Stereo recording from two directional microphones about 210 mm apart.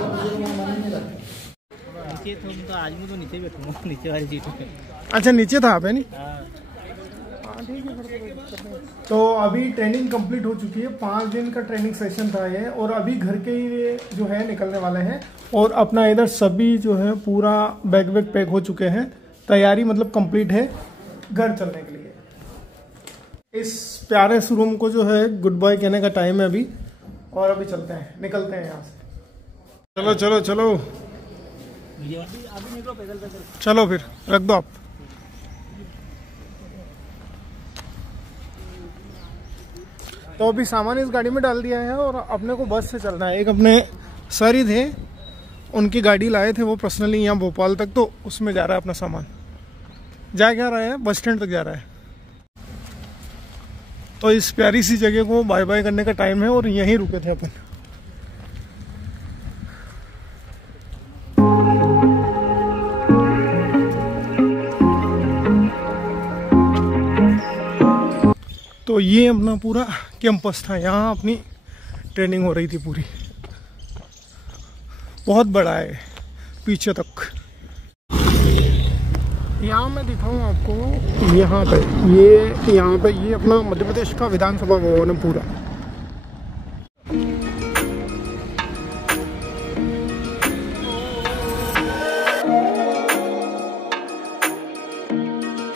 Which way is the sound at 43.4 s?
45° right (ahead or behind).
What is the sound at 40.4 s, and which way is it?
Speech, 10° right (ahead or behind).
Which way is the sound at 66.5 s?
Centre (ahead or behind).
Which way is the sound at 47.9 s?
Centre (ahead or behind).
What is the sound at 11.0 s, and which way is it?
Speech, 10° right (ahead or behind).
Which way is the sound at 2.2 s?
50° left (ahead or behind).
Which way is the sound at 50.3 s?
5° right (ahead or behind).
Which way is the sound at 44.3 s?
Centre (ahead or behind).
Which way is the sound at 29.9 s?
5° right (ahead or behind).